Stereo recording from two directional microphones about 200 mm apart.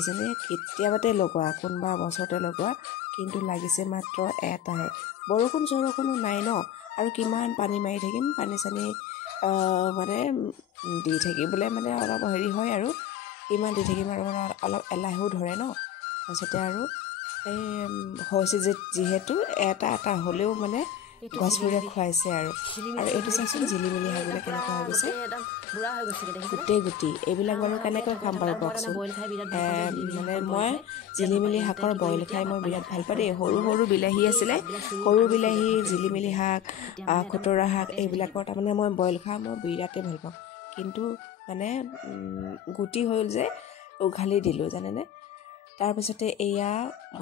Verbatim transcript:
যেনে কেতিয়াবাতে লগোৱা কোনবা বছৰতে লগোৱা কিন্তু লাগিছে মাত্ৰ এটাহে বৰষুণ চৰষুণো নাই ন আৰু কিমান পানী মাৰি থাকিম পানী চানি মানে দি থাকিবলৈ মানে অলপ হেৰি হয় আৰু ইমান দি থাকিম আৰু অলপ এলাহো ধৰে ন তাৰপিছতে আৰু এই হৈছে যে যিহেতু এটা এটা হ'লেও মানে গছবোৰে খুৱাইছে আৰু আৰু এইটো চাচোন জিলিমিলি হাগিলে কেনেকুৱা হৈ গৈছে গোটেই গুটি এইবিলাক বাৰু কেনেকৈ খাম বাৰু কওকচোন মানে মই জিলিমিলি শাকৰ বইল খাই মই বিৰাট ভাল পাওঁ দেই সৰু সৰু বিলাহী আছিলে সৰু বিলাহী জিলিমিলি শাক খুতৰা শাক এইবিলাকৰ তাৰমানে মই বইল খাওঁ মই বিৰাটেই ভাল পাওঁ কিন্তু মানে গুটি হ'ল যে উঘালি দিলোঁ জানেনে তাৰপিছতে এয়া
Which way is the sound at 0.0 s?
45° left (ahead or behind).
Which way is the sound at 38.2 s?
30° left (ahead or behind).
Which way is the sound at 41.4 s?
35° left (ahead or behind).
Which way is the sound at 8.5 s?
50° left (ahead or behind).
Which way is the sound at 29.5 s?
40° left (ahead or behind).